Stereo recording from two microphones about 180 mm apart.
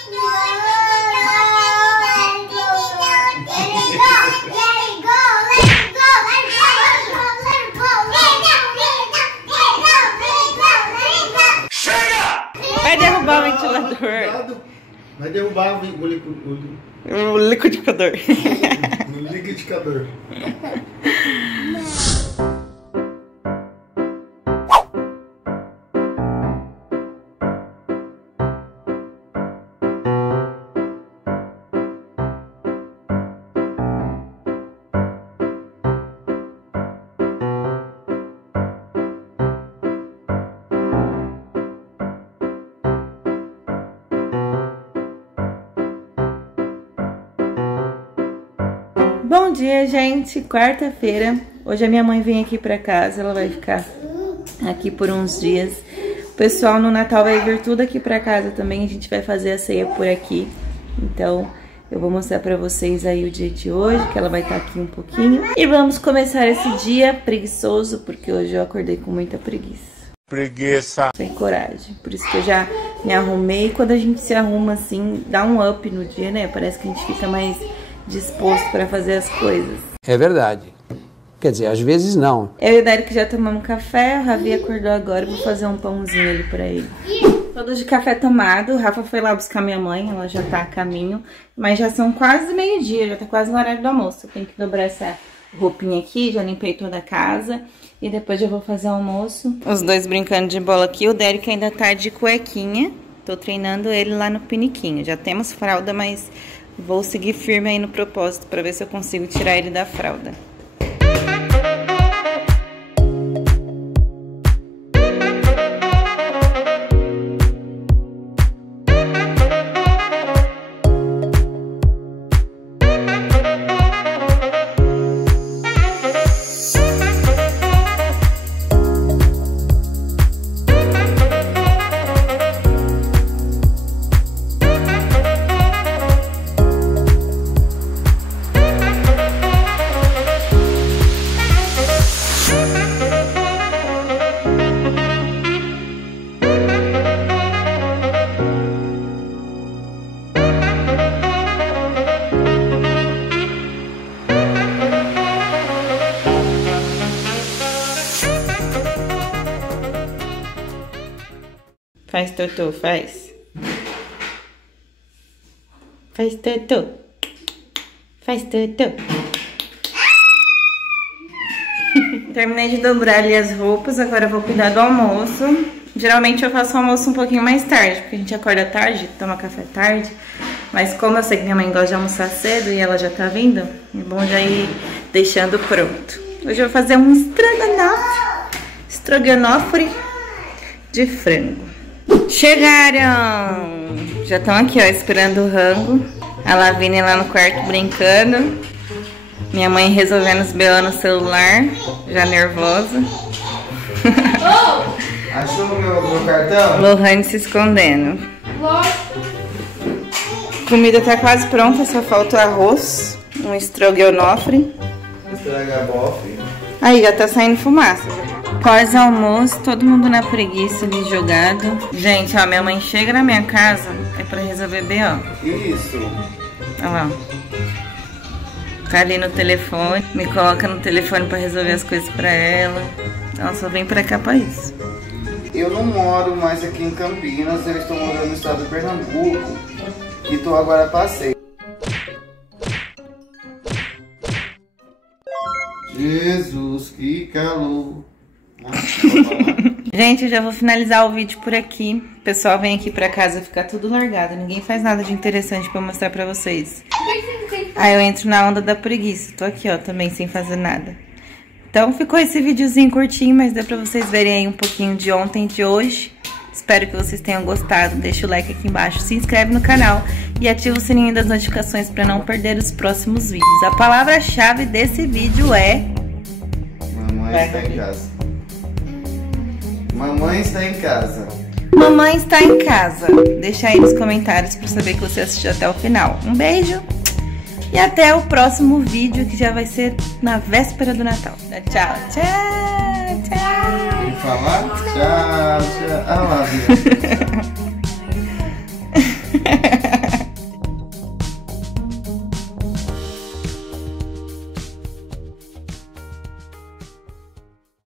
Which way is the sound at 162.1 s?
Centre (ahead or behind).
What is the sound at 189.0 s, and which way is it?
A woman's voice, 20° right (ahead or behind).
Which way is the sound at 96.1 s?
5° right (ahead or behind).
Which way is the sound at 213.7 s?
Centre (ahead or behind).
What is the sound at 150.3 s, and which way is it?
Brass instrument, centre (ahead or behind).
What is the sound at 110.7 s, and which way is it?
Music, centre (ahead or behind).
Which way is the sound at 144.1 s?
Centre (ahead or behind).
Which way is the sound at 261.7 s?
10° right (ahead or behind).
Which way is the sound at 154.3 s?
Centre (ahead or behind).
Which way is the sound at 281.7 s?
Centre (ahead or behind).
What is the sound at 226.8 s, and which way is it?
Speech, 5° right (ahead or behind).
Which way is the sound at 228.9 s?
10° right (ahead or behind).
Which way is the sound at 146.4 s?
Centre (ahead or behind).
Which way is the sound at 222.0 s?
5° right (ahead or behind).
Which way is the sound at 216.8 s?
5° right (ahead or behind).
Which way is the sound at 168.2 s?
Centre (ahead or behind).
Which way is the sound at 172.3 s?
10° right (ahead or behind).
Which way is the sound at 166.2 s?
Centre (ahead or behind).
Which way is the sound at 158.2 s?
Centre (ahead or behind).